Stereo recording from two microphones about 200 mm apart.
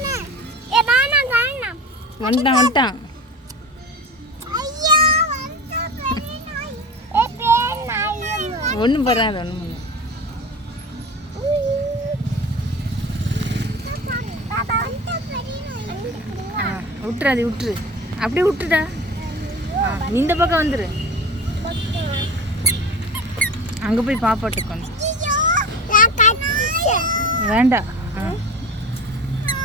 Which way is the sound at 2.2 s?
25° left (ahead or behind).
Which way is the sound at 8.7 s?
25° left (ahead or behind).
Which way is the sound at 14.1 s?
40° right (ahead or behind).